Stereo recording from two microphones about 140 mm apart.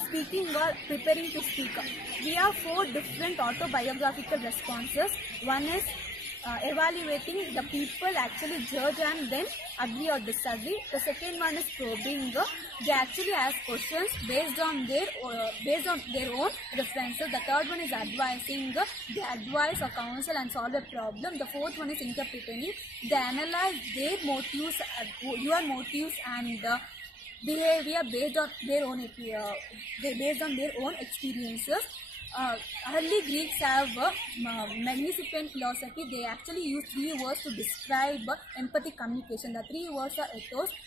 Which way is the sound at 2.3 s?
15° left (ahead or behind).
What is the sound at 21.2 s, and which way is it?
Speech, 10° left (ahead or behind).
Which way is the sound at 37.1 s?
5° left (ahead or behind).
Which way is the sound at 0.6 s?
25° left (ahead or behind).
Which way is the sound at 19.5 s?
10° left (ahead or behind).